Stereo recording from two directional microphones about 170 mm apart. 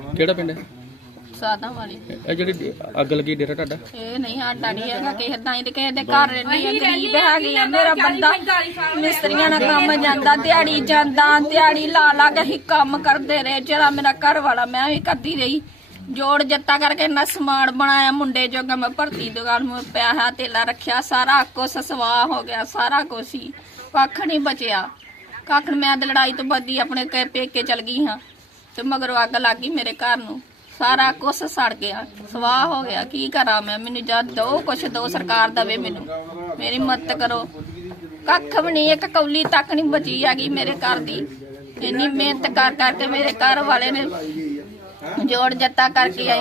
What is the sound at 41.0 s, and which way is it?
Speech, 40° left (ahead or behind).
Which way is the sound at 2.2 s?
90° left.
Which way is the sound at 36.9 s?
15° left (ahead or behind).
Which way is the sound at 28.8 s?
10° left (ahead or behind).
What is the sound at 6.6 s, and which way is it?
Speech, 35° left (ahead or behind).